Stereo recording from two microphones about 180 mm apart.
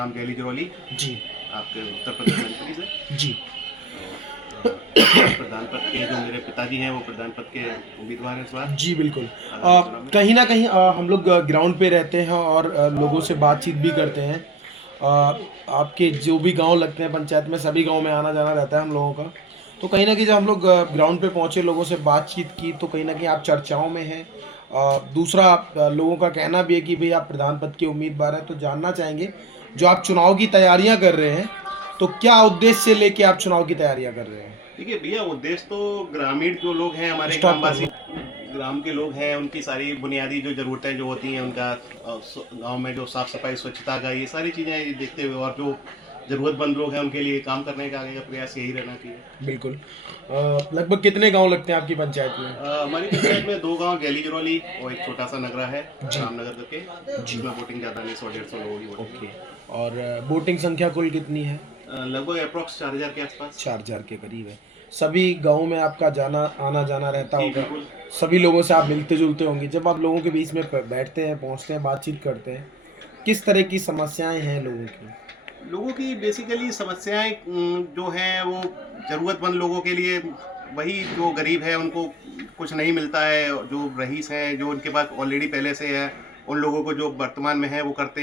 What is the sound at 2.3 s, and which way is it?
Speech, 35° right (ahead or behind).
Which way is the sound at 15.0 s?
35° right (ahead or behind).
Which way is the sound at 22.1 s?
35° right (ahead or behind).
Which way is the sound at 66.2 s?
40° right (ahead or behind).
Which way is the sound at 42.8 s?
25° left (ahead or behind).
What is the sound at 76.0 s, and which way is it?
Speech, 20° right (ahead or behind).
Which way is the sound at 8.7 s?
40° right (ahead or behind).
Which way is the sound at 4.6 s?
35° right (ahead or behind).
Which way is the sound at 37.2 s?
35° right (ahead or behind).